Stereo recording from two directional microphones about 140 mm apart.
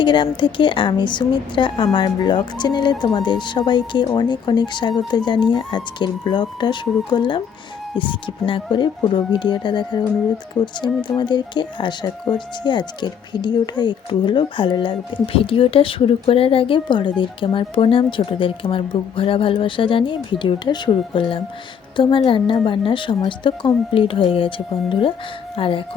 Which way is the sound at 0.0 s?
35° left (ahead or behind).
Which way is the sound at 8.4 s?
35° left (ahead or behind).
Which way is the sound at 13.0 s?
35° left (ahead or behind).